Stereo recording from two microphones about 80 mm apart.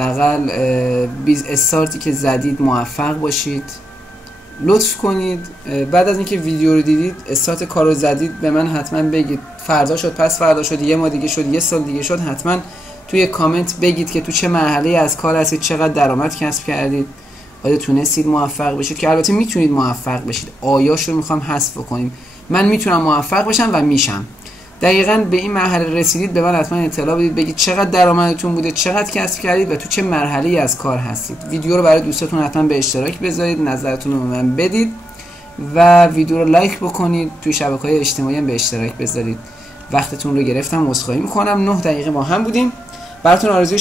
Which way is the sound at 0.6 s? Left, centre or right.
Centre.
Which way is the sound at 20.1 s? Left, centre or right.
Centre.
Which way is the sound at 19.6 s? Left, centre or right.
Left.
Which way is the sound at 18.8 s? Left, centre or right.
Centre.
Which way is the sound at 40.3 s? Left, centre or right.
Centre.